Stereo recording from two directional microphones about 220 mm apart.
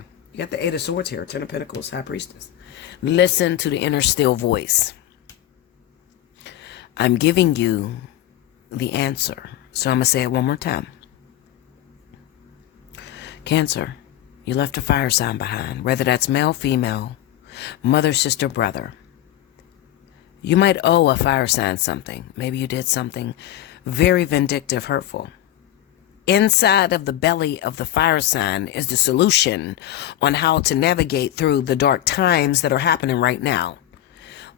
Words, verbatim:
You got the Eight of Swords here. Ten of Pentacles, High Priestess. Listen to the inner still voice. I'm giving you the answer. So I'm going to say it one more time. Cancer, you left a fire sign behind. Whether that's male, female, mother, sister, brother. You might owe a fire sign something. Maybe you did something very vindictive, hurtful. Inside of the belly of the fire sign is the solution on how to navigate through the dark times that are happening right now.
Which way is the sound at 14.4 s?
50° left (ahead or behind).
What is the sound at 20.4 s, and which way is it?
A woman's voice, 50° left (ahead or behind).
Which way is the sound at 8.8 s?
50° left (ahead or behind).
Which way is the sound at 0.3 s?
50° left (ahead or behind).